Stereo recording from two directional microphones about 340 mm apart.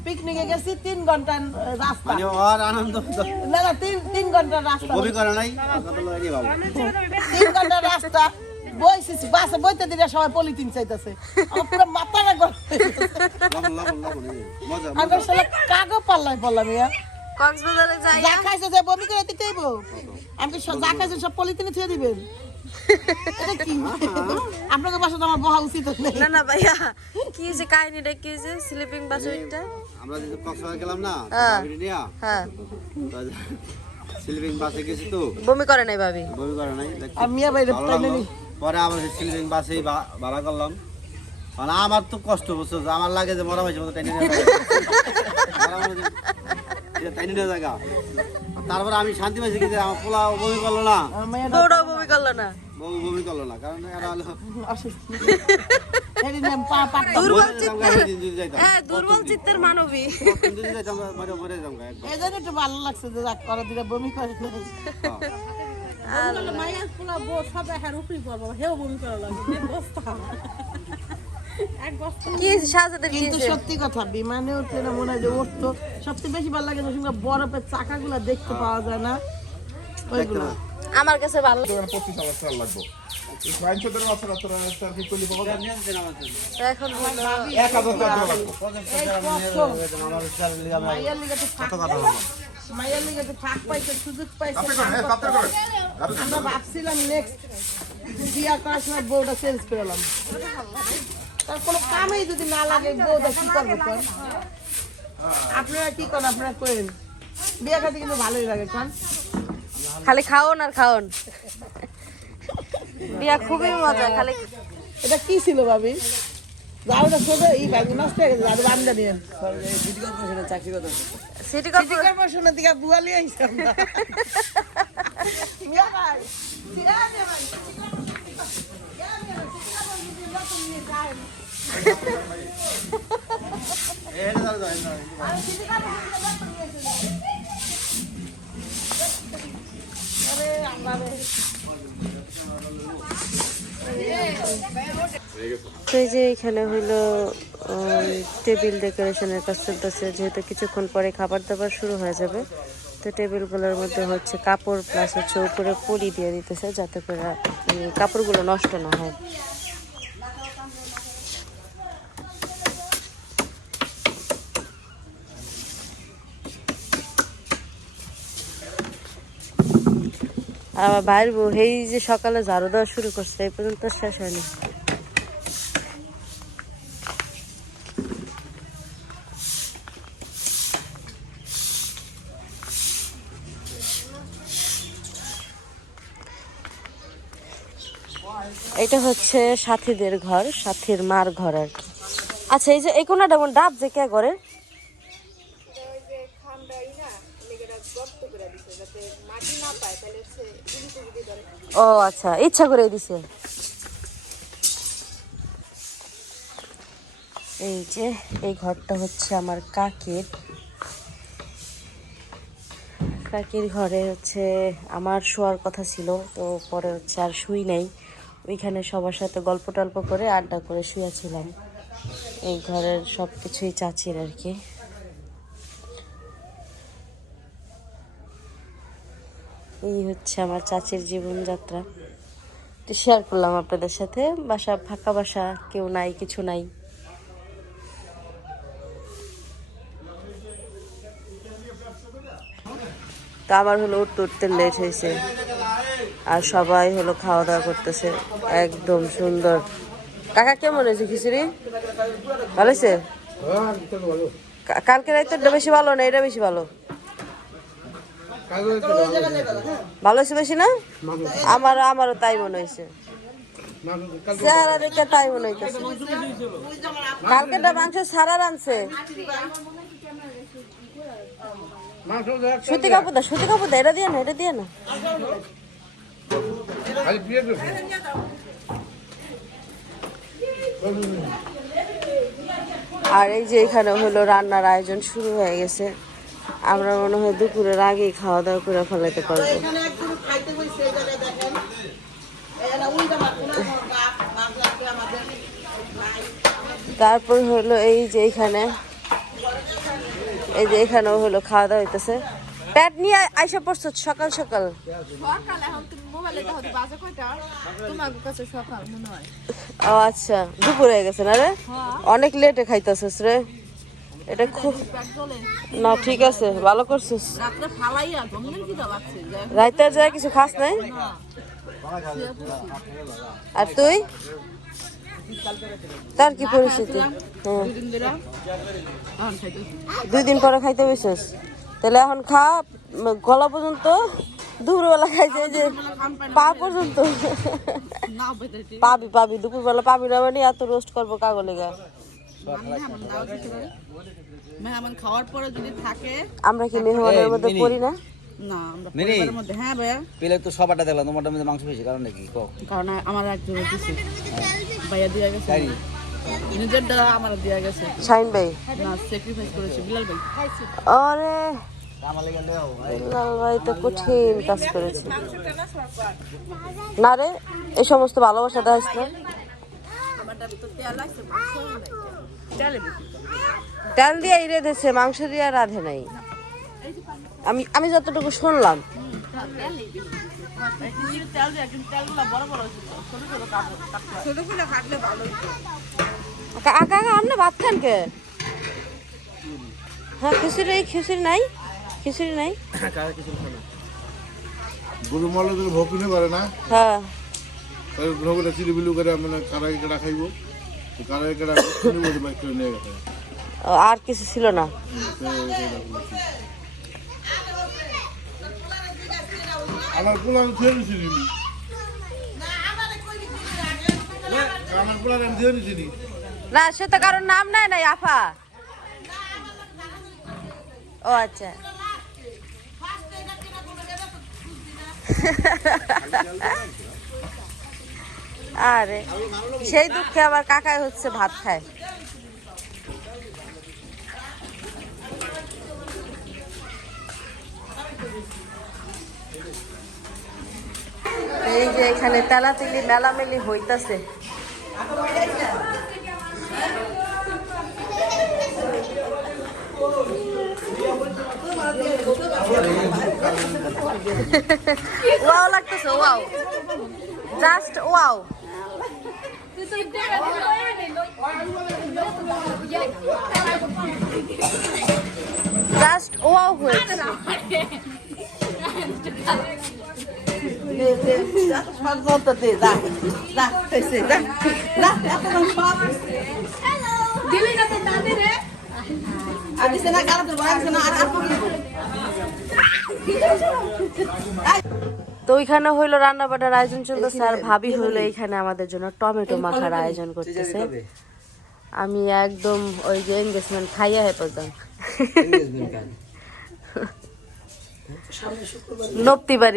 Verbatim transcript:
পিকনিকে গেছি তিন ঘন্টা রাস্তা মানে আর আনন্দ না না তিন তিন ঘন্টা রাস্তা কবি করে নাই তিন ঘন্টা রাস্তা বইছি বাসে বইতে দিলে সবাই পলিথিন চাইতেছে আমার পুরো মাথাটা গরম মজা মজা আসলে কাগো পাল্লাই পাল্লা মিয়া কক্সবাজারে যাই যা খাইছে যে বমি করে দিতেইব আমি সব যা খাইছে সব পলিথিনে ছেড়ে দিবেন এটা কি আপনাকে বাসা তো আমার বহা উচিত না না ভাইয়া কি যে কাহিনীটা কি যে স্লিপিং বাস ওইটা আমরা যে কক্সবাজার গেলাম না ভাবি নিয়া হ্যাঁ স্লিপিং বাসে গেছি তো বমি করে নাই ভাবি বমি করে নাই আমি মিয়া ভাই টাইনি পরে আবার স্লিপিং বাসে ভাড়া করলাম মানে আমার তো কষ্ট হচ্ছে আমার লাগে যে মরা হইছে মতো টাইনি নিয়ে এটা টাইনি নিয়ে জায়গা তারপর আমি শান্তি পাইছি যে আমার পোলা বমি করলো না বউটাও বমি করলো না বউ বমি করলো না কারণ এরা হলো অসুস্থ এর নাম পা পা দুর্বল চিত্তের হ্যাঁ দুর্বল চিত্তের মানবী কিন্তু যে আমরা মরে মরে যাম একদম এজন্য একটু ভালো লাগছে যে রাত করে দিলে বমি করে আর মায়া পোলা বউ সব একার উপরি পড়বো হেও বমি করা লাগে বস্তা এক বস্তা কি সাজাতে কিন্তু সত্যি কথা বিমানে উঠলে না মনে হয় যে উঠতো সবচেয়ে বেশি ভালো লাগে যখন বরফের চাকাগুলো দেখতে পাওয়া যায় না ওইগুলো আমার কাছে ভালো লাগে পঁচিশ হাজার টাকা লাগবে এই ফাইনচোদের মাত্র আপনারা স্যার কি কলি পাবো জানেন না আমাদের এখন এক হাজার টাকা লাগবে আমার স্যার লিগা মাইয়া লিগা তো কত কথা বললাম মাইয়া লিগা তো ফাঁক পাইছে সুযোগ পাইছে আমরা ভাবছিলাম নেক্সট বিয়া করার সময় বউটা চেঞ্জ করলাম তার কোনো কামেই যদি না লাগে বউটা কি করবে কোন আপনারা কি করেন আপনারা করেন বিয়া করতে কিন্তু ভালোই লাগে কোন খালি খাওন আর খাওন বিয়া খুবই মজা খালি এটা কি ছিল ভাবি যাওটা ছোট এই ভাবি নষ্ট হয়ে গেছে যাবে বান্দা নিয়ে সিটি কর্পোরেশনে চাকরি করতে সিটি কর্পোরেশনের দিকে বুয়ালি আইছে আমরা মিয়া ভাই সিরা দে ভাই সিটি কর্পোরেশন ইয়া মিয়া সিটি কর্পোরেশন নতুন নিয়ে যায় এটা দাও দাও আর সিটি কর্পোরেশন নতুন নিয়ে যায় আরে আমারে তো এই যে এখানে হইলো টেবিল ডেকোরেশনের কাজ চলতেছে যেহেতু কিছুক্ষণ পরে খাবার দাবার শুরু হয়ে যাবে তো টেবিলগুলোর মধ্যে হচ্ছে কাপড় প্লাস হচ্ছে উপরে পলি দিয়ে দিতেছে যাতে করে কাপড়গুলো নষ্ট না হয় আমার বাইর বউ এই যে সকালে ঝাড়ু দেওয়া শুরু করছে এই পর্যন্ত শেষ হয়নি এটা হচ্ছে সাথীদের ঘর সাথীর মার ঘর আর কি আচ্ছা এই যে এই কোনাটা ডাব যে কে করে ও আচ্ছা ইচ্ছা করে দিছে এই যে এই ঘরটা হচ্ছে আমার কাকির কাকির ঘরে হচ্ছে আমার শোয়ার কথা ছিল তো পরে হচ্ছে আর শুই নাই ওইখানে সবার সাথে গল্প টল্প করে আড্ডা করে শুয়েছিলাম এই ঘরের সব কিছুই চাচির আর কি এই হচ্ছে আমার চাচির জীবনযাত্রা শেয়ার করলাম আপনাদের সাথে বাসা ফাঁকা বাসা কেউ নাই কিছু নাই তো আবার হলো উঠতে উঠতে লেট হয়েছে আর সবাই হলো খাওয়া দাওয়া করতেছে একদম সুন্দর কাকা কেমন হয়েছে খিচুড়ি ভালো হয়েছে কালকে রাইতে বেশি ভালো না এটা বেশি ভালো ভালো হয়েছে বেশি না? আমার আমারও তাই মনে হয়েছে, চেহারা দেখে তাই মনে হইতেছে। কালকেটা মাংস সারা রানছে। সুতি কাপড় দা, সুতি কাপড় দা, এটা দিয়ে না, এটা দিয়ে না। আর এই যে এখানে হলো রান্নার আয়োজন শুরু হয়ে গেছে। আমরা মনে হয় দুপুরের আগেই খাওয়া দাওয়া করে ফেলাইতে পারবো। তারপর হলো এই যে এখানে এই যে এখানেও হলো খাওয়া দাওয়া হইতেছে। পেট নিয়ে আইসা পড়ছো সকাল সকাল। ও আচ্ছা, দুপুর হয়ে গেছে না রে, অনেক লেটে খাইতেছিস রে। এটা খুব না, ঠিক আছে, ভালো করছিস। রাইতে যায় কিছু খাস নাই? আর তুই তার কি পরিস্থিতি? দুই দিন পরে খাইতে বসছিস, তাহলে এখন খা, গলা পর্যন্ত দুপুরবেলা খাইছে, যে পা পর্যন্ত পাবি পাবি দুপুরবেলা পাবি না, মানে এত রোস্ট করবো কাগলে গা। খাওয়ার পরে যদি থাকে, আমরা কি মেহমানের মধ্যে পড়ি না? না, আমরা পরিবারের মধ্যে। হ্যাঁ ভাইয়া, পেলে তো সবারটা দেখলাম, তোমারটা মধ্যে মাংস হয়েছে, কারণ নাকি? কারণ আমার একজন দিছে, ভাইয়া দিয়া গেছে, নিজেরটা আমার দিয়া গেছে। শাইন ভাই না, স্যাক্রিফাইস করেছে বিলাল ভাই। আরে বিলাল ভাই তো কঠিন কাজ করেছে না রে, এই সমস্ত ভালোবাসা দেখাইছ না। তেল দিয়ে ইরে দিয়েছে, মাংস দিয়ে রাধে নাই। আমি আমি যতটুকু শুনলাম, কাকা আপনি ভাত খান কে? হ্যাঁ, খিচুড়ি খিচুড়ি নাই, খিচুড়ি নাই। গরু মরলে যদি ভোগ কিনে পারে না, হ্যাঁ ভোগটা চিলিবিলু করে মানে কারাই কাটা খাইব, কারাই কাটা নিয়ে গেছে, আর কিছু ছিল না। আমার পোলা ধুয়ে নিছিলি, আমার পোলা ধুয়ে নিছিলি না, সে তো কারোর নাম নাই নাই আফা। ও আচ্ছা, আরে সেই দুঃখে আবার কাকাই হচ্ছে ভাত খায়। এই যে এখানে তেলাতেলি মেলামেলি হইতাছে। ওয়াও লাগতেছে, wow, just wow. Just wow হয়েছে। তো ওইখানে হইলো রান্না বান্নার আয়োজন চলতেছে, আর ভাবি হইলো এইখানে আমাদের জন্য টমেটো মাখার আয়োজন করতেছে। আমি একদম ওই যে এনগেজমেন্ট খাইয়া হয়ে পড়তাম, নপ্তি বাড়ি।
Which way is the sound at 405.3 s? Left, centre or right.
Left.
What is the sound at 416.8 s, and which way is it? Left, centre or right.
A woman's voice, centre.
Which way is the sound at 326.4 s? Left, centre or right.
Centre.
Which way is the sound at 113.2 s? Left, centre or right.
Centre.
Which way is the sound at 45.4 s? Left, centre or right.
Centre.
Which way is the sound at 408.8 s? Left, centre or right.
Left.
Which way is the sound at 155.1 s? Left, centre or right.
Centre.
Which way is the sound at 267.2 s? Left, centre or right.
Centre.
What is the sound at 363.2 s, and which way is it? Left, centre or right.
A woman's voice, centre.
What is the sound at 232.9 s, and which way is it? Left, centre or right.
A woman's voice, centre.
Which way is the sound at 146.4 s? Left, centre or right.
Centre.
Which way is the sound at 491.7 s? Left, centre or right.
Centre.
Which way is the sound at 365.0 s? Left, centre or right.
Centre.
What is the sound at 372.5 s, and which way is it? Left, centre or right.
Speech, left.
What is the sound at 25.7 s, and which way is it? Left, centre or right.
A woman's voice, centre.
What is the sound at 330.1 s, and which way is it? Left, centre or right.
Speech, centre.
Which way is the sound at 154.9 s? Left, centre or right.
Left.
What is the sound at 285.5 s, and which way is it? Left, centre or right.
Speech, left.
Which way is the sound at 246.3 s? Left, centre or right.
Centre.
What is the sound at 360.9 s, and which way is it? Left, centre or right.
A woman's voice, centre.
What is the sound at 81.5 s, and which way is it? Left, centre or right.
Speech, left.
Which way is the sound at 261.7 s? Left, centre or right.
Centre.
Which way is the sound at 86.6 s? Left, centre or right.
Centre.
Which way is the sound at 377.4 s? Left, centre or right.
Centre.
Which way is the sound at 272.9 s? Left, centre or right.
Centre.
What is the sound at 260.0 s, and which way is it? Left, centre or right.
A man's voice, centre.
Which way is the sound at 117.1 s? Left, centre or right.
Centre.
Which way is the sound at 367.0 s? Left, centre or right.
Centre.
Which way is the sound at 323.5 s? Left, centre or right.
Centre.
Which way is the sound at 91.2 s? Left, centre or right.
Centre.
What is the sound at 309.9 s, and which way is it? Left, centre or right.
Speech, centre.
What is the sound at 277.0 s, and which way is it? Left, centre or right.
A man's voice, left.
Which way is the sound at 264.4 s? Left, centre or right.
Centre.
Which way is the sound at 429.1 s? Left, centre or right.
Left.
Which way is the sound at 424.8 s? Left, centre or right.
Centre.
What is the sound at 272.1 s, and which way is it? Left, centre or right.
A man's voice, left.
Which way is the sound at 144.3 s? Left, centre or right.
Left.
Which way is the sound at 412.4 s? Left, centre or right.
Centre.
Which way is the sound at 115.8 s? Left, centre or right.
Centre.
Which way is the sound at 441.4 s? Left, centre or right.
Centre.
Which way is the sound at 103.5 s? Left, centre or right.
Centre.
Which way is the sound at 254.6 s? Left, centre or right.
Centre.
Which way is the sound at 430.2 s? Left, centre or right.
Centre.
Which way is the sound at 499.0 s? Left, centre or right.
Centre.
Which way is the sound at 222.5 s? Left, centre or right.
Centre.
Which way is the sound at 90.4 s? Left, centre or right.
Left.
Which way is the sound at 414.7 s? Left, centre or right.
Right.